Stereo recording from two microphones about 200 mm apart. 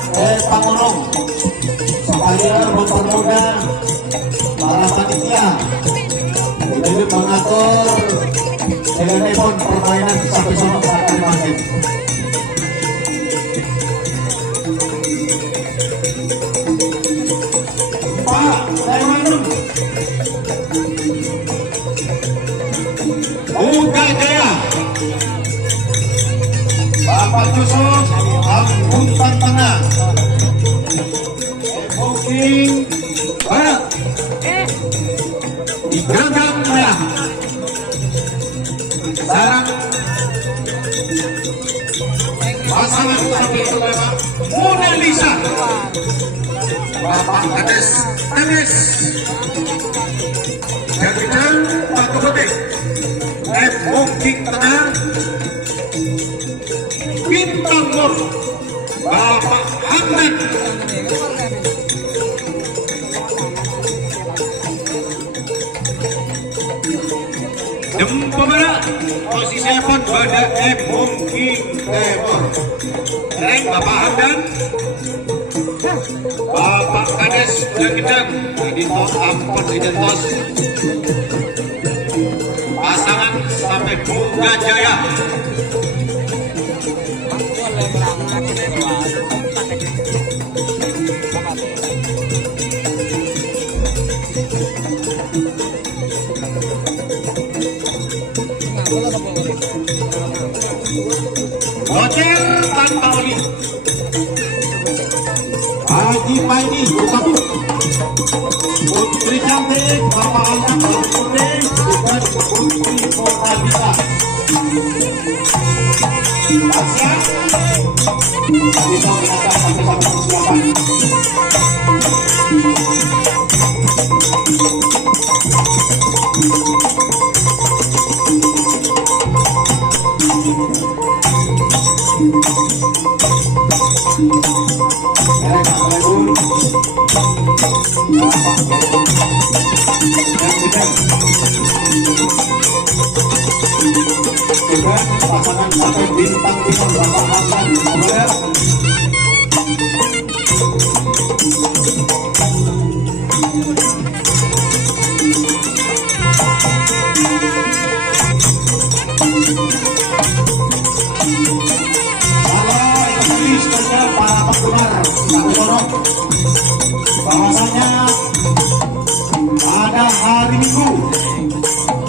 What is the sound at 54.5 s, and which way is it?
Music, 65° left (ahead or behind).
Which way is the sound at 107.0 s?
5° left (ahead or behind).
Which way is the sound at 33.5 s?
55° left (ahead or behind).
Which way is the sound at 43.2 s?
60° left (ahead or behind).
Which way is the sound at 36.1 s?
60° left (ahead or behind).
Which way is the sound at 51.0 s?
55° left (ahead or behind).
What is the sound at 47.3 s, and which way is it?
Speech, 55° left (ahead or behind).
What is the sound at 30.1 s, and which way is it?
Music, 60° left (ahead or behind).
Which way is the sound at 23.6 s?
65° left (ahead or behind).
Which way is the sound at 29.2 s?
40° left (ahead or behind).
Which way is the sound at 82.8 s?
65° left (ahead or behind).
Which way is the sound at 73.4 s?
60° left (ahead or behind).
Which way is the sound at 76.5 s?
50° left (ahead or behind).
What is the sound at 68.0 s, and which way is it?
Music, 65° left (ahead or behind).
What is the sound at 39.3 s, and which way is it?
Music, 55° left (ahead or behind).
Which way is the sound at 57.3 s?
65° left (ahead or behind).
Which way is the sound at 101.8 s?
45° left (ahead or behind).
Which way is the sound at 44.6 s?
55° left (ahead or behind).